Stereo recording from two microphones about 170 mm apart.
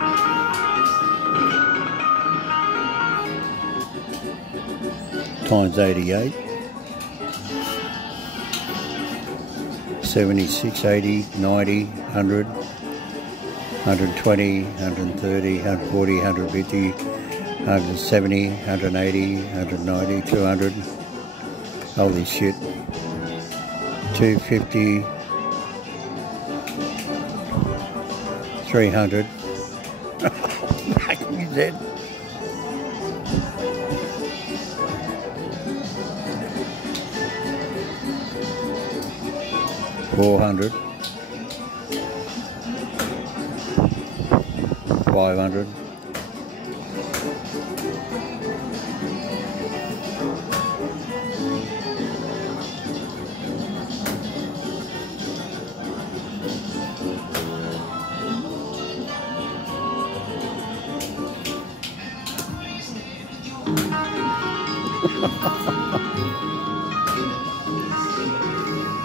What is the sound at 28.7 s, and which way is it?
Speech, 80° right.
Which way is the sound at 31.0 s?
75° right (ahead or behind).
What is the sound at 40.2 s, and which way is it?
Speech, 60° right (ahead or behind).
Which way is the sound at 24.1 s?
80° right.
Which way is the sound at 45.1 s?
65° right (ahead or behind).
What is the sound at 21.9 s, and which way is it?
Speech, 80° right.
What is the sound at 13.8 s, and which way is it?
Speech, 65° right (ahead or behind).